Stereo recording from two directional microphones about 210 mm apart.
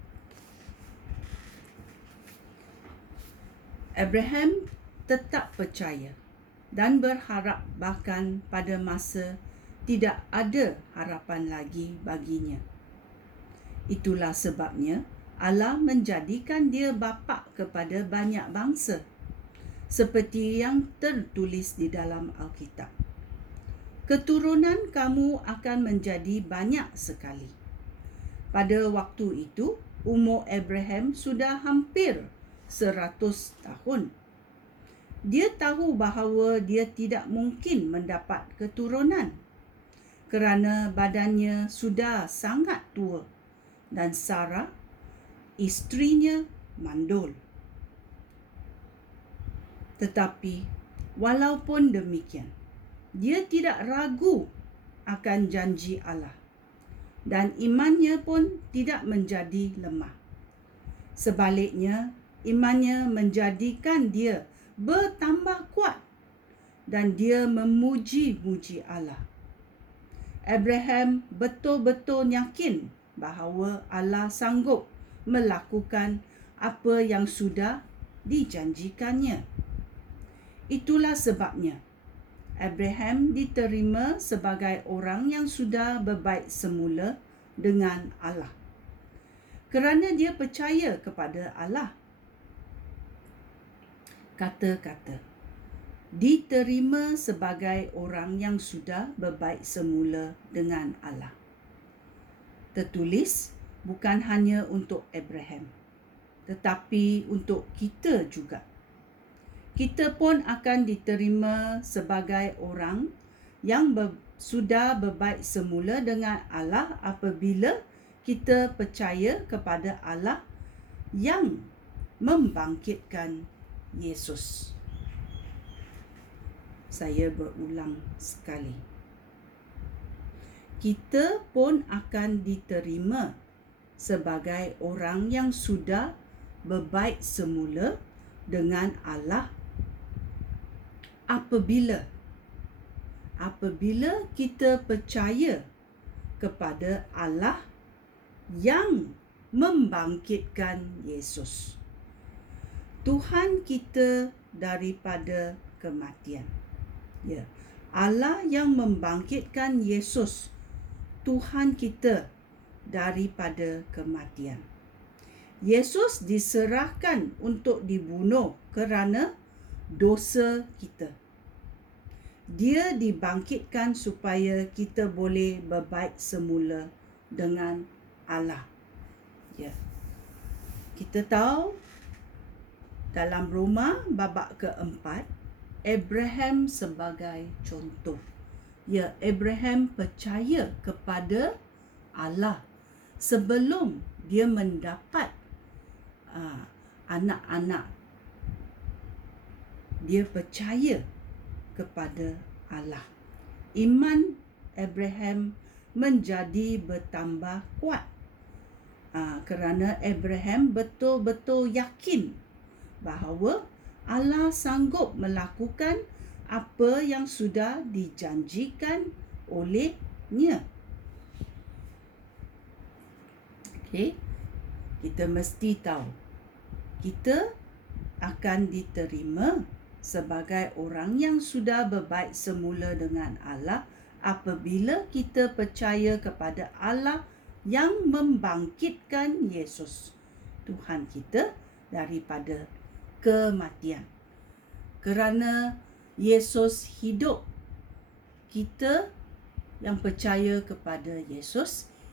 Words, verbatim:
Abraham tetap percaya dan berharap bahkan pada masa tidak ada harapan lagi baginya. Itulah sebabnya Allah menjadikan dia bapa kepada banyak bangsa, seperti yang tertulis di dalam Alkitab. Keturunan kamu akan menjadi banyak sekali. Pada waktu itu, umur Abraham sudah hampir seratus tahun. Dia tahu bahawa dia tidak mungkin mendapat keturunan kerana badannya sudah sangat tua dan Sarah, isterinya, mandul. Tetapi walaupun demikian, dia tidak ragu akan janji Allah dan imannya pun tidak menjadi lemah. Sebaliknya, imannya menjadikan dia bertambah kuat dan dia memuji-muji Allah. Abraham betul-betul yakin bahawa Allah sanggup melakukan apa yang sudah dijanjikannya. Itulah sebabnya Abraham diterima sebagai orang yang sudah berbaik semula dengan Allah, kerana dia percaya kepada Allah. Kata-kata diterima sebagai orang yang sudah berbaik semula dengan Allah tertulis bukan hanya untuk Abraham, tetapi untuk kita juga. Kita pun akan diterima sebagai orang yang ber, sudah berbaik semula dengan Allah apabila kita percaya kepada Allah yang membangkitkan Yesus. Saya berulang sekali. Kita pun akan diterima sebagai orang yang sudah berbaik semula dengan Allah apabila apabila kita percaya kepada Allah yang membangkitkan Yesus, Tuhan kita daripada kematian. Ya, Allah yang membangkitkan Yesus, Tuhan kita daripada kematian. Yesus diserahkan untuk dibunuh kerana dosa kita. Dia dibangkitkan supaya kita boleh berbaik semula dengan Allah. Ya. Kita tahu dalam Roma babak keempat, Abraham sebagai contoh. Ya, Abraham percaya kepada Allah sebelum dia mendapat uh, anak-anak. Dia percaya kepada Allah. Iman Abraham menjadi bertambah kuat uh, kerana Abraham betul-betul yakin bahawa Allah sanggup melakukan apa yang sudah dijanjikan olehnya. Okey, kita mesti tahu kita akan diterima sebagai orang yang sudah berbaik semula dengan Allah apabila kita percaya kepada Allah yang membangkitkan Yesus, Tuhan kita, daripada kematian. Kerana Yesus hidup, kita yang percaya kepada Yesus,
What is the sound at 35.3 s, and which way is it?
A woman's voice, 50° right (ahead or behind).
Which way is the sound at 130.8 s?
45° right (ahead or behind).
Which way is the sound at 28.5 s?
50° right (ahead or behind).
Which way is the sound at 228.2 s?
45° right (ahead or behind).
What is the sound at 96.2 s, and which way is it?
Speech, 50° right (ahead or behind).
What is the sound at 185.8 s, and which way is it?
Speech, 45° right (ahead or behind).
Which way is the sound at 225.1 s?
45° right (ahead or behind).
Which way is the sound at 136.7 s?
45° right (ahead or behind).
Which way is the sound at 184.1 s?
40° right (ahead or behind).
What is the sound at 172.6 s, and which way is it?
Speech, 45° right (ahead or behind).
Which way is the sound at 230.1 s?
45° right (ahead or behind).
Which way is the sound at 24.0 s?
50° right (ahead or behind).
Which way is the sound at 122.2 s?
45° right (ahead or behind).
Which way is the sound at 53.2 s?
45° right (ahead or behind).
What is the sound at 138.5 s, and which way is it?
A woman's voice, 45° right (ahead or behind).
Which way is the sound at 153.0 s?
50° right (ahead or behind).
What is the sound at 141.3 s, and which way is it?
A woman's voice, 45° right (ahead or behind).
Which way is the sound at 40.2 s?
50° right (ahead or behind).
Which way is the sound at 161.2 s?
45° right (ahead or behind).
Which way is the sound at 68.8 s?
50° right (ahead or behind).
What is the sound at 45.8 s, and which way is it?
Speech, 50° right (ahead or behind).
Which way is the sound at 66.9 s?
50° right (ahead or behind).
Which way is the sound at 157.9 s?
45° right (ahead or behind).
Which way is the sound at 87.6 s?
45° right (ahead or behind).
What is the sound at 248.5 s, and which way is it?
Speech, 45° right (ahead or behind).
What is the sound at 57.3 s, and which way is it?
Speech, 50° right (ahead or behind).